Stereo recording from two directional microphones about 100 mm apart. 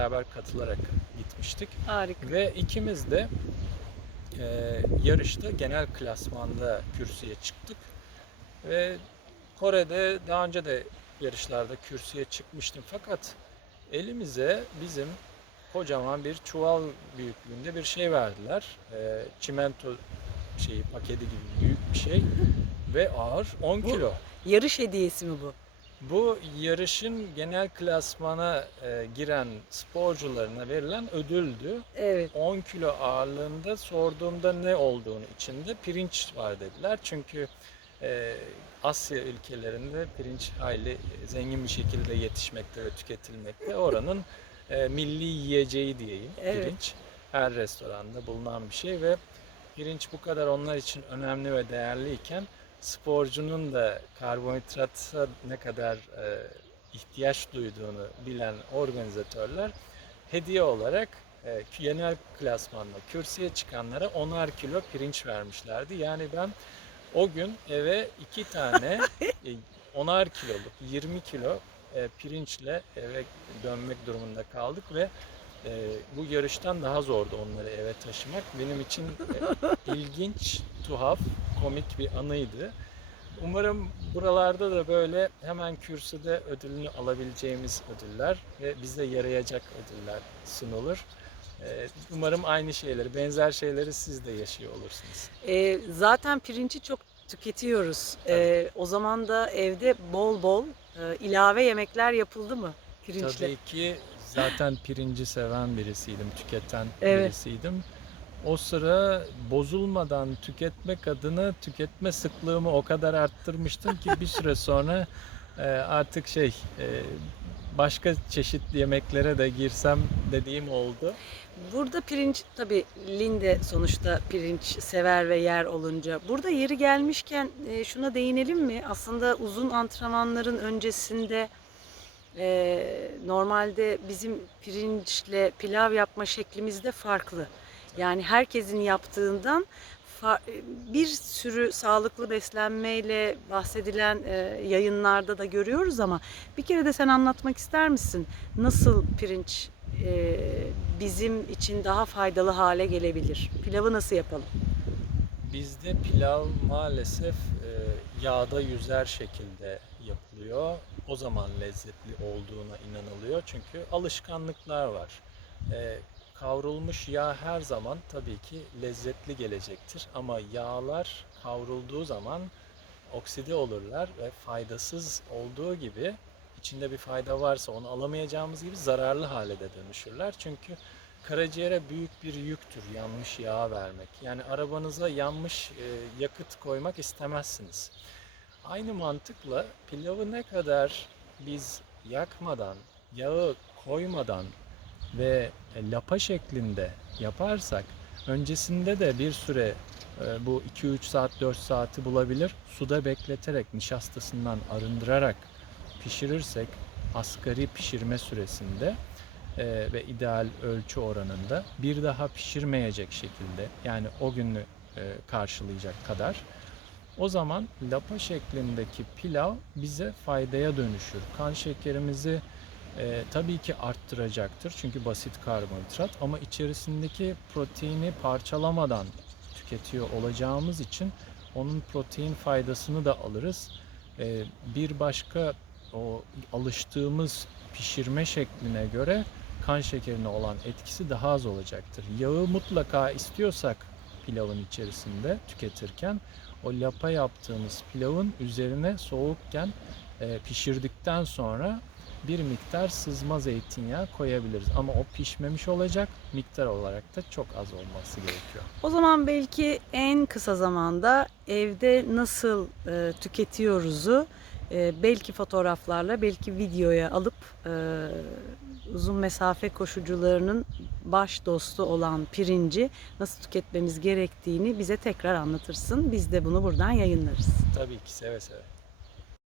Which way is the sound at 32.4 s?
50° right (ahead or behind).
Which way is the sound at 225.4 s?
55° right (ahead or behind).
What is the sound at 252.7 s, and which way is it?
Speech, 45° right (ahead or behind).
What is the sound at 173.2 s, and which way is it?
Speech, 45° right (ahead or behind).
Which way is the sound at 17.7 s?
40° right (ahead or behind).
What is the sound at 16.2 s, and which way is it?
Speech, 40° right (ahead or behind).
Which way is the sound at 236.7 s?
40° right (ahead or behind).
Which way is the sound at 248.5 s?
40° right (ahead or behind).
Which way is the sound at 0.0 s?
50° right (ahead or behind).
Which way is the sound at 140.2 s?
Centre (ahead or behind).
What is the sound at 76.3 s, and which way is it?
Speech, 45° right (ahead or behind).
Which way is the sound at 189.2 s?
50° right (ahead or behind).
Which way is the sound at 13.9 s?
40° right (ahead or behind).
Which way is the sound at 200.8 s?
45° right (ahead or behind).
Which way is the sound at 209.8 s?
50° right (ahead or behind).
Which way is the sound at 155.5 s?
50° right (ahead or behind).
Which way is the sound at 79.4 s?
5° right (ahead or behind).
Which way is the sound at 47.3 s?
45° right (ahead or behind).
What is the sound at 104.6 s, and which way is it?
Speech, 45° right (ahead or behind).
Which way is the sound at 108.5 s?
50° right (ahead or behind).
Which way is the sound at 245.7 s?
45° right (ahead or behind).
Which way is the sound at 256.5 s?
45° right (ahead or behind).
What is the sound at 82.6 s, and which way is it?
Speech, 50° right (ahead or behind).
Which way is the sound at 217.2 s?
50° right (ahead or behind).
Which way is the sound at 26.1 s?
50° right (ahead or behind).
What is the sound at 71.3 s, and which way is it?
Speech, 45° right (ahead or behind).